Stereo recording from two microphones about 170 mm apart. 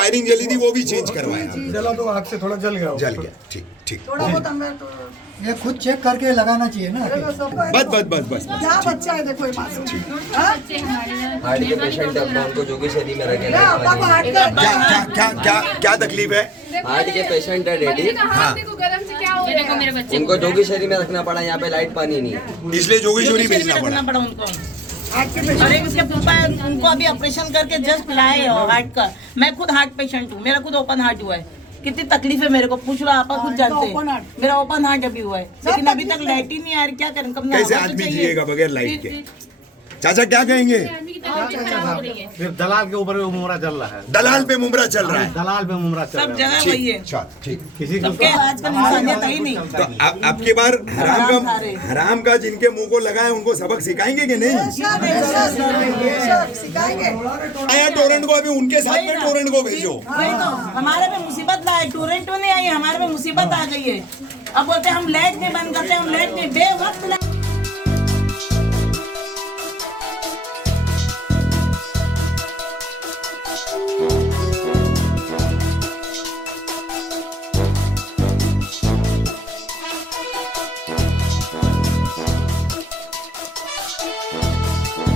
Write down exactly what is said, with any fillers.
Wiring जली थी वो भी चेंज करवाया। जला तो आग से थोड़ा जल गया जल गया ठीक ठीक। ये खुद चेक करके लगाना चाहिए ना। बस बस बस बस क्या बच्चा है देखो ये मासूम हार्ट के पेशेंट अपना उनको जो भी शरीर में रखे क्या क्या क्या क्या तकलीफ है? हार्ट के पेशेंट है डैडी। हाँ उनको जोगेश्वरी में रखना पड़ा, यहाँ पे लाइट पानी नहीं है इसलिए जोगेश्वरी भेजना पड़ा उनको। अरे उसके पापा उनको अभी ऑपरेशन करके जस्ट लाए हार्ट का। मैं खुद हार्ट पेशेंट हूँ, मेरा खुद ओपन हार्ट हुआ है। कितनी तकलीफ है मेरे को पूछ लो, आप खुद जानते हैं। मेरा ओपन हार्ट अभी हुआ है लेकिन अभी तक लाइट ही नहीं आ रही। क्या करें? कम कैसे आदमी जिएगा बगैर लाइट के? चाचा क्या कहेंगे? दलाल के ऊपर मुमरा चल रहा है। दलाल पे मुमरा चल रहा है। दलाल पे मुमरा चल रहा है। सब जगह वही है। ठीक किसी को आजकल इंसानियत ही नहीं। तो आपकी बार हराम का हराम का जिनके मुंह को लगा है उनको सबक सिखाएंगे कि नहीं? सिखाएंगे। आया टोरेंट को अभी उनके साथ में टोरेंट को भेजो। हमारे में मुसीबत लाए, टोरेंट तो नहीं आई, हमारे में मुसीबत आ गई है। अब बोलते हम लाइट नहीं बंद करते, हम लाइट नहीं बेवक्त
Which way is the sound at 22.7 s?
40° left (ahead or behind).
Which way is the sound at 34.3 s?
15° left (ahead or behind).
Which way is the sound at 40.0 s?
90° left.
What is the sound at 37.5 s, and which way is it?
A man's voice, 90° left.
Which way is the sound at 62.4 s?
15° left (ahead or behind).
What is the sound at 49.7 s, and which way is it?
A man's voice, 90° left.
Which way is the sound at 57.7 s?
55° left (ahead or behind).